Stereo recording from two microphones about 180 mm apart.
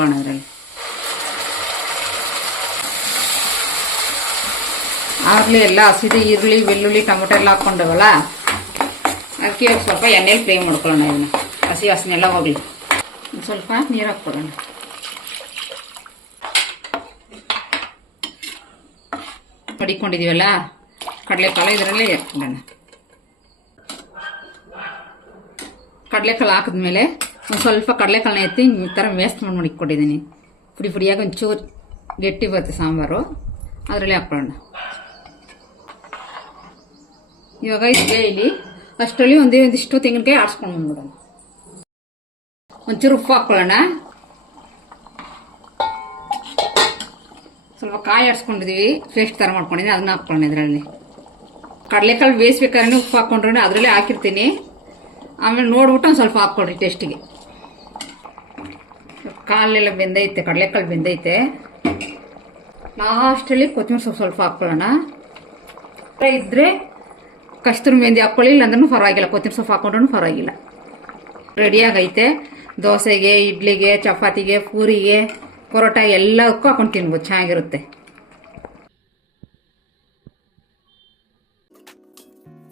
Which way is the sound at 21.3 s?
70° left (ahead or behind).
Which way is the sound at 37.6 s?
60° left (ahead or behind).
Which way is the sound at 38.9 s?
55° left (ahead or behind).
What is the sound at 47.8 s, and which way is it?
A woman's voice, 70° right (ahead or behind).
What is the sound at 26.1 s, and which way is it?
Speech, 65° left (ahead or behind).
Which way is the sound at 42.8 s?
70° right (ahead or behind).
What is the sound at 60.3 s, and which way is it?
A woman's voice, 90° right.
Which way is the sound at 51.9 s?
70° right (ahead or behind).